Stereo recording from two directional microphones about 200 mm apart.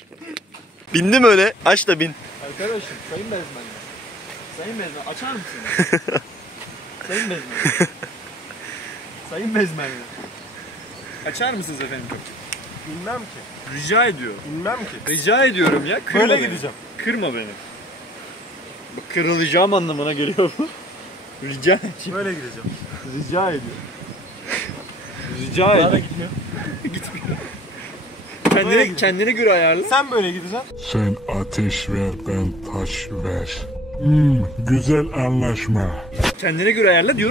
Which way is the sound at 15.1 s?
65° left (ahead or behind).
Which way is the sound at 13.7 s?
60° left (ahead or behind).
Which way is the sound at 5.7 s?
15° left (ahead or behind).